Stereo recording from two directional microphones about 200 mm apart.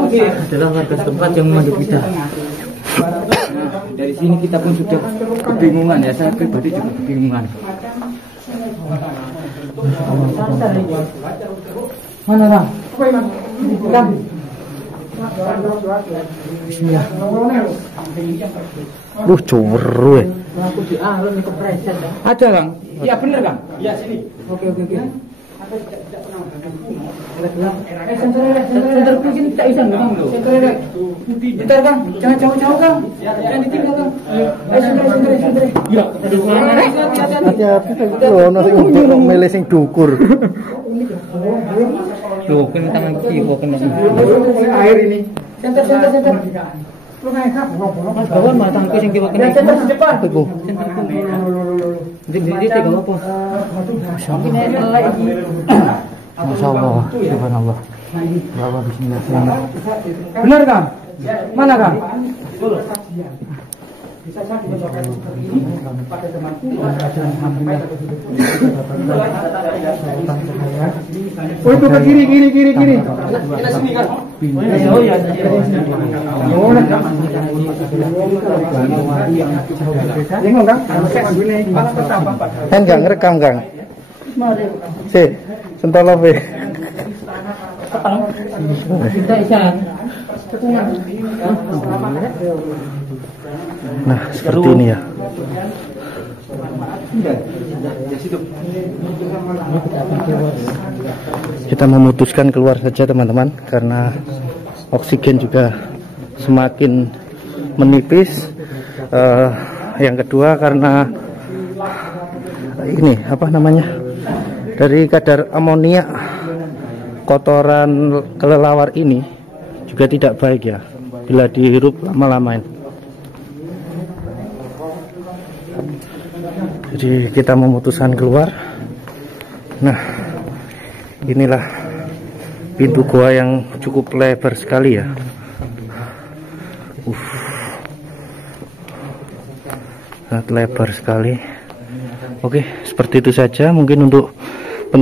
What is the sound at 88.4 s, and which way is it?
A man's voice, 15° left (ahead or behind).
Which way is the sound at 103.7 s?
20° left (ahead or behind).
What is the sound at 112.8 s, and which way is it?
A man's voice, 15° left (ahead or behind).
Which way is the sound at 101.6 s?
20° left (ahead or behind).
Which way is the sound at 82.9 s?
15° left (ahead or behind).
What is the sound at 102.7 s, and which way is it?
A man's voice, 30° left (ahead or behind).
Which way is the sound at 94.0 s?
10° left (ahead or behind).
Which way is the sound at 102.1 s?
5° right (ahead or behind).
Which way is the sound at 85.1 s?
15° left (ahead or behind).